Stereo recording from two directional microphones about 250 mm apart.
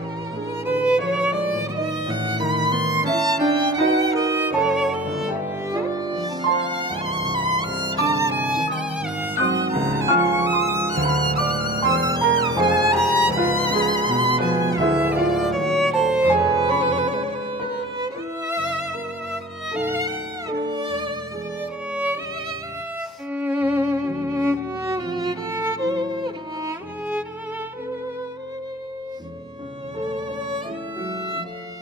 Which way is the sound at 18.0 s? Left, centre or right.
Centre.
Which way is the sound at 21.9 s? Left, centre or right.
Centre.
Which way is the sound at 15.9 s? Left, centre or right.
Centre.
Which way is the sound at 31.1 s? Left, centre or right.
Centre.